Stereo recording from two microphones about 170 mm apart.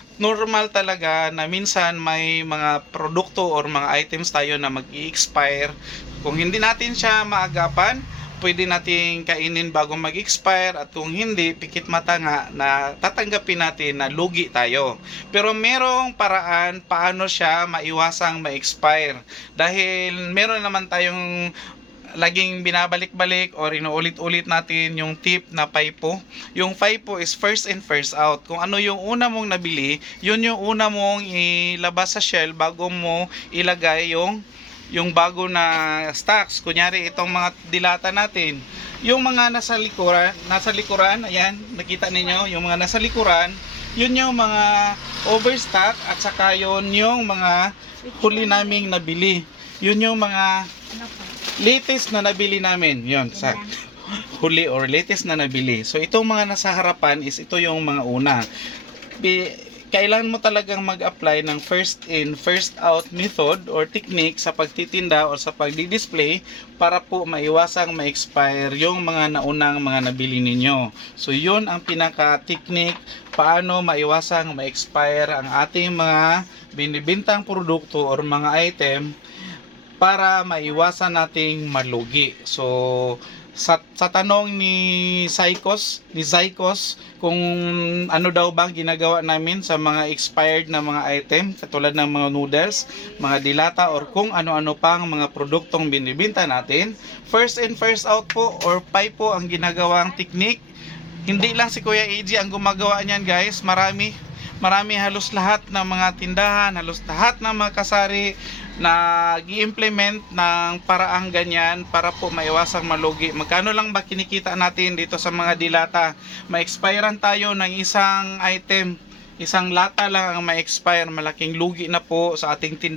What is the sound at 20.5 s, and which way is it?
Speech, 5° right (ahead or behind).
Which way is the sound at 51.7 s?
30° left (ahead or behind).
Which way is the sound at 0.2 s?
Centre (ahead or behind).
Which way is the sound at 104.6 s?
5° left (ahead or behind).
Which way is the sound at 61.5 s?
35° left (ahead or behind).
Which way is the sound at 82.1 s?
25° left (ahead or behind).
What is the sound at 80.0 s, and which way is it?
Speech, 30° left (ahead or behind).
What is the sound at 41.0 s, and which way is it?
A man's voice, 35° left (ahead or behind).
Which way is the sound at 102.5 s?
5° left (ahead or behind).